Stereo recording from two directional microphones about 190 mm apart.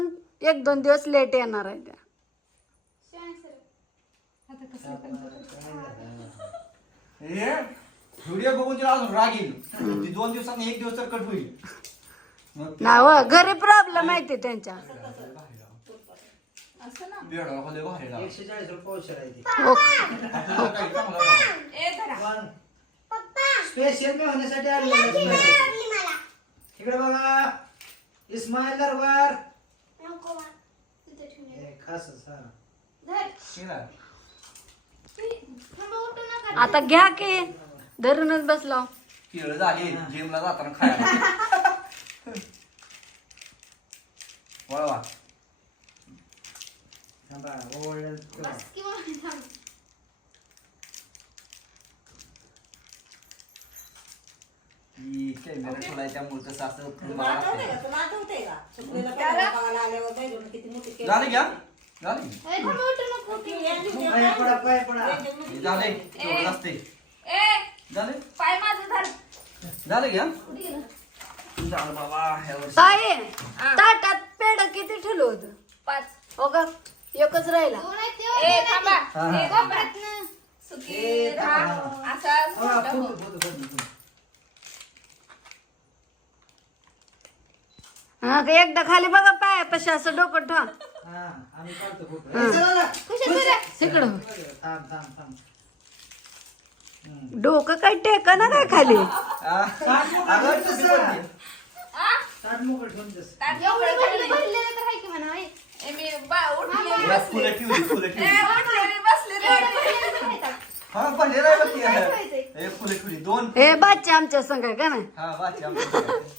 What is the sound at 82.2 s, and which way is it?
A child's voice, centre (ahead or behind).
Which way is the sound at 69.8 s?
20° left (ahead or behind).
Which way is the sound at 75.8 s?
Centre (ahead or behind).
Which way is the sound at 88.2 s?
10° left (ahead or behind).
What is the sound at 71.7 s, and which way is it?
A child's voice, 10° left (ahead or behind).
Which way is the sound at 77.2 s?
Centre (ahead or behind).